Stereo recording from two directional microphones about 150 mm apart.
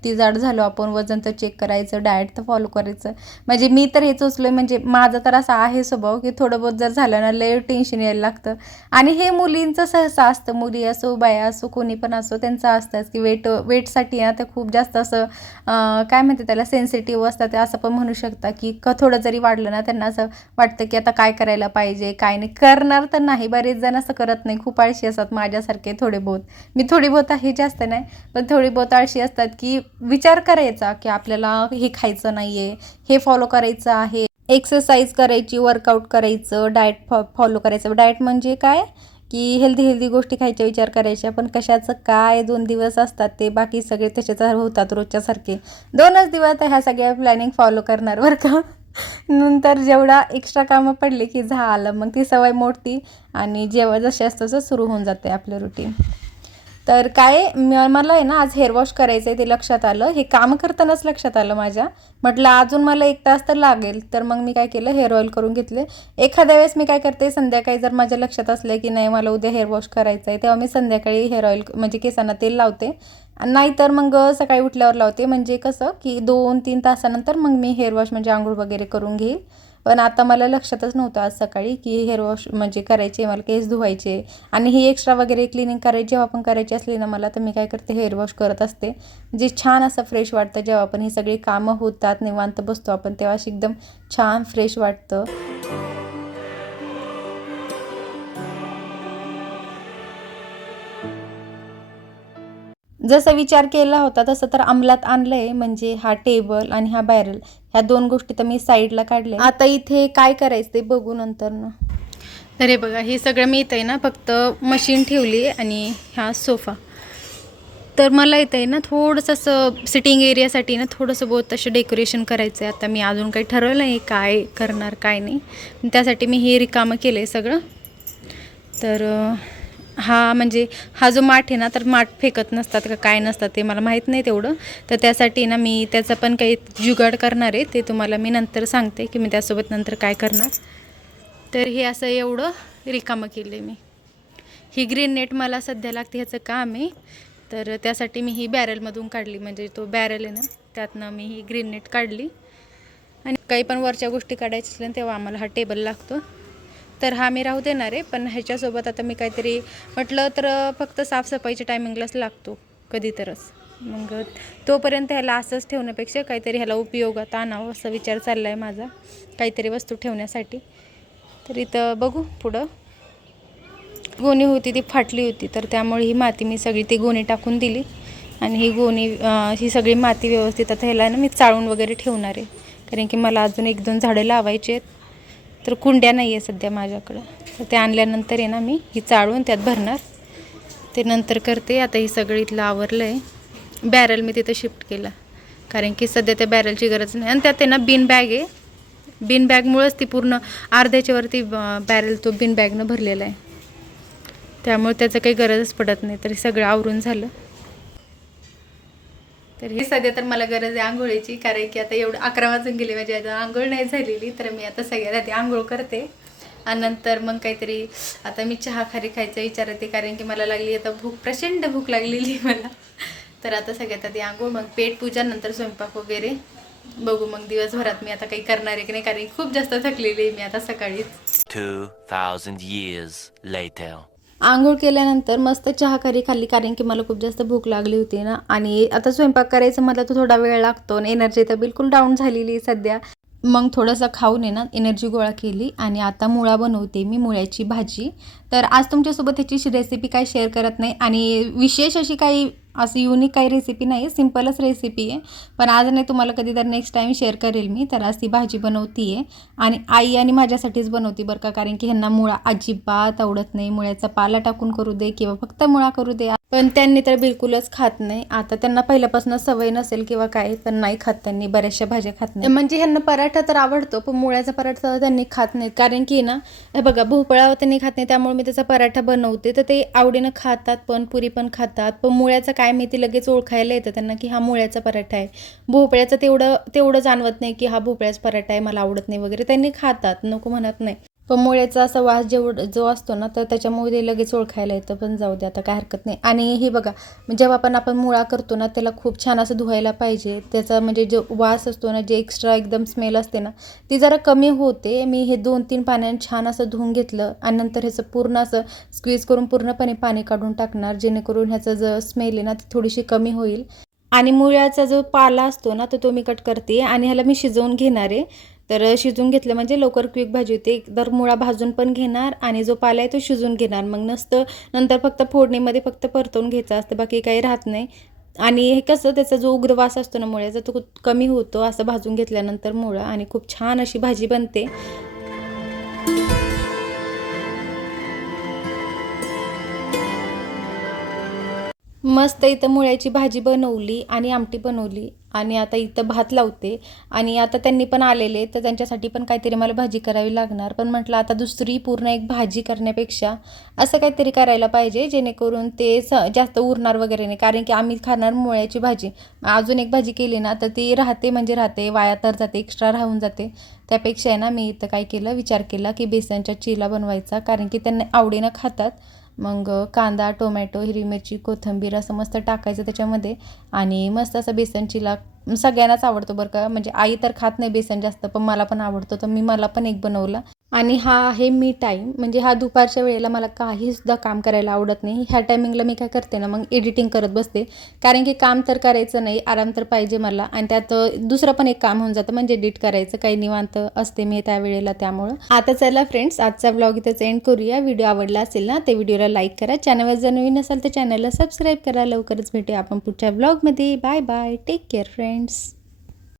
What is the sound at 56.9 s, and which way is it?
A woman's voice, 30° right (ahead or behind).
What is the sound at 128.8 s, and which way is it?
A woman's voice, centre (ahead or behind).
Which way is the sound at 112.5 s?
Centre (ahead or behind).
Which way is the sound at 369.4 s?
25° right (ahead or behind).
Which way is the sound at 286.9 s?
50° right (ahead or behind).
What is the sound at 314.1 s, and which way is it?
Speech, 40° right (ahead or behind).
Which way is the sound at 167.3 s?
Centre (ahead or behind).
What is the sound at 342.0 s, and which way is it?
A woman's voice, 40° right (ahead or behind).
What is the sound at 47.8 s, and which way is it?
A woman's voice, 30° right (ahead or behind).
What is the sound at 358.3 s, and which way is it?
A woman's voice, 25° right (ahead or behind).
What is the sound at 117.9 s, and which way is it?
Speech, 5° left (ahead or behind).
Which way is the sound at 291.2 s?
30° right (ahead or behind).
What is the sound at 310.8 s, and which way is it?
A woman's voice, 25° right (ahead or behind).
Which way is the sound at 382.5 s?
30° right (ahead or behind).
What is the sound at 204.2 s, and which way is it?
Speech, 10° left (ahead or behind).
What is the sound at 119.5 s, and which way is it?
A woman's voice, centre (ahead or behind).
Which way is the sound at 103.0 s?
40° right (ahead or behind).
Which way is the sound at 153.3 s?
5° left (ahead or behind).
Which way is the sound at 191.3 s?
Centre (ahead or behind).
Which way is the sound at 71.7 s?
35° right (ahead or behind).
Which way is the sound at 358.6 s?
35° right (ahead or behind).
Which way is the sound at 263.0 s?
35° right (ahead or behind).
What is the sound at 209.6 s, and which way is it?
A woman's voice, 5° left (ahead or behind).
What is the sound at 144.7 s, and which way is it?
A woman's voice, 5° left (ahead or behind).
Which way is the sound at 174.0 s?
5° left (ahead or behind).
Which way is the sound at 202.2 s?
25° left (ahead or behind).